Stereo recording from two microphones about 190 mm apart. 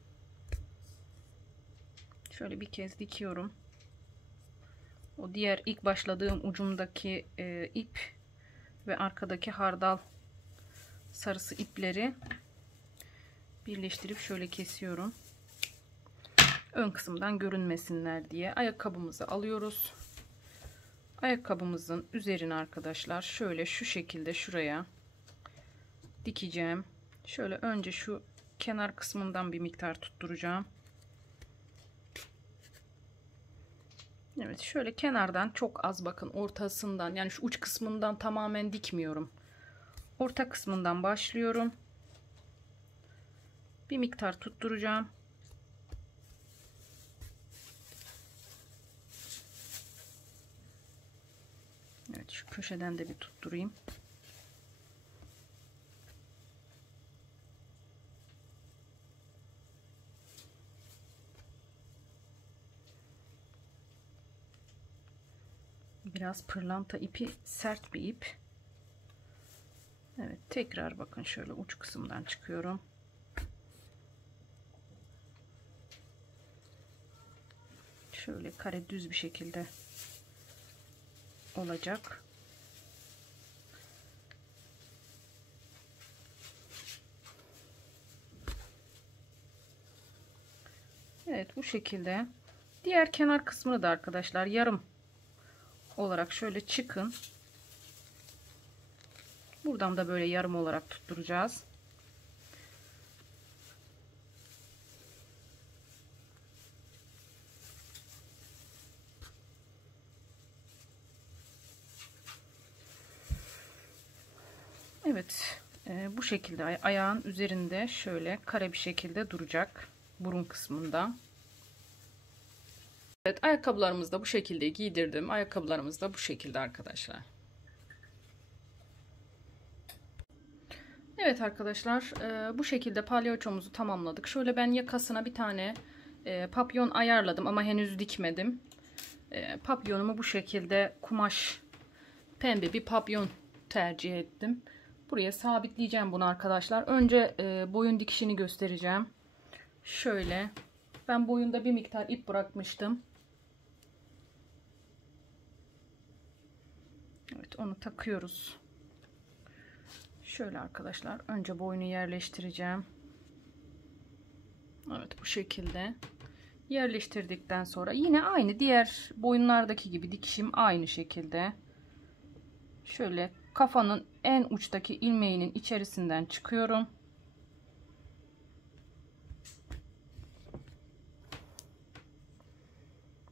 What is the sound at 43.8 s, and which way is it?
Speech, 5° right (ahead or behind).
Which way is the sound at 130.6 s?
Centre (ahead or behind).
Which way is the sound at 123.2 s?
Centre (ahead or behind).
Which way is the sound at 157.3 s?
5° right (ahead or behind).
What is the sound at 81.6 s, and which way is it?
Speech, 5° right (ahead or behind).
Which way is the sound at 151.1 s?
15° right (ahead or behind).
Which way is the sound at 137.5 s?
Centre (ahead or behind).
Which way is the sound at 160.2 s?
10° right (ahead or behind).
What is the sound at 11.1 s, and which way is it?
Speech, 5° right (ahead or behind).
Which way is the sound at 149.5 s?
10° right (ahead or behind).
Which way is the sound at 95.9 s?
5° right (ahead or behind).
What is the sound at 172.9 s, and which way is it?
A woman's voice, 20° right (ahead or behind).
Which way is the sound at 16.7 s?
10° right (ahead or behind).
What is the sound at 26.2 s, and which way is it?
Speech, centre (ahead or behind).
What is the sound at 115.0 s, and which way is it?
Speech, 5° right (ahead or behind).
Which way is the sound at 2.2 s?
5° right (ahead or behind).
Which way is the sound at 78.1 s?
5° right (ahead or behind).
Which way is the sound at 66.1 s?
10° right (ahead or behind).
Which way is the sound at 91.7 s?
5° right (ahead or behind).